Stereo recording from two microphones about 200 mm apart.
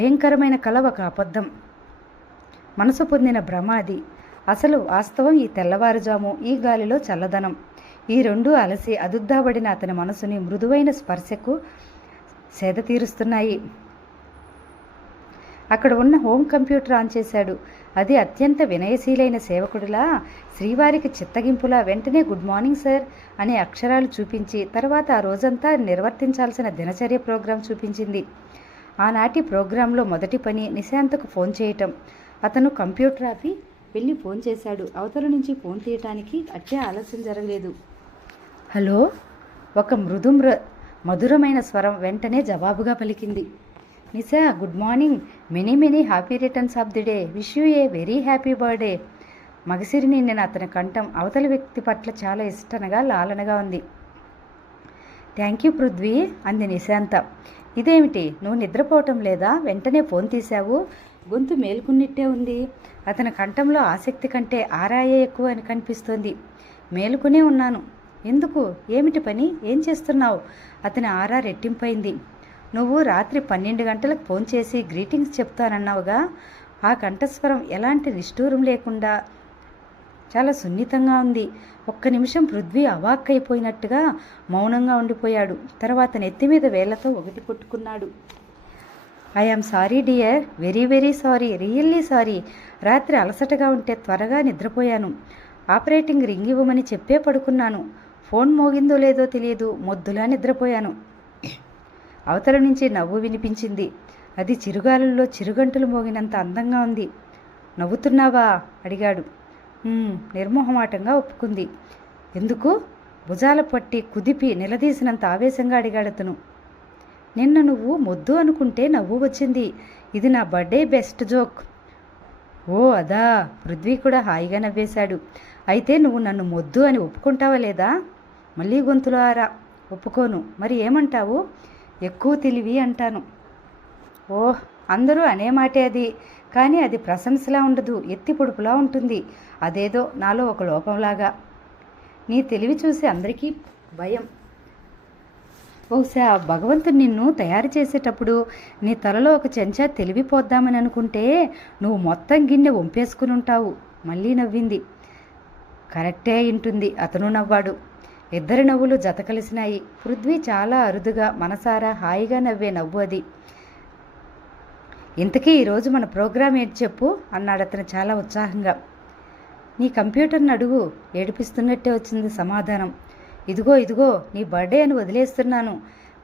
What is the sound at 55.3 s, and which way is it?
A woman's voice, 55° left (ahead or behind).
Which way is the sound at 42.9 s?
60° left (ahead or behind).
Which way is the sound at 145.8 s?
25° left (ahead or behind).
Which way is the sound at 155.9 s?
45° left (ahead or behind).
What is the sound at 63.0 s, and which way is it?
A woman's voice, 50° left (ahead or behind).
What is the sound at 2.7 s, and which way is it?
A woman's voice, 60° left (ahead or behind).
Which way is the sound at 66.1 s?
60° left (ahead or behind).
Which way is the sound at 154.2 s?
50° left (ahead or behind).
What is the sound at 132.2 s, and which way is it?
A woman's voice, 45° left (ahead or behind).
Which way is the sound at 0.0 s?
60° left (ahead or behind).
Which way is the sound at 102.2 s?
50° left (ahead or behind).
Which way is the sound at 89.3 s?
60° left (ahead or behind).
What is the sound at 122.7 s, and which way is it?
Speech, 60° left (ahead or behind).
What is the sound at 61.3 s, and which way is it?
A woman's voice, 5° left (ahead or behind).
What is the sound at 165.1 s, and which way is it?
A woman's voice, 50° left (ahead or behind).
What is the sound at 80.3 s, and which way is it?
A woman's voice, 55° left (ahead or behind).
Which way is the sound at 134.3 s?
50° left (ahead or behind).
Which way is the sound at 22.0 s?
50° left (ahead or behind).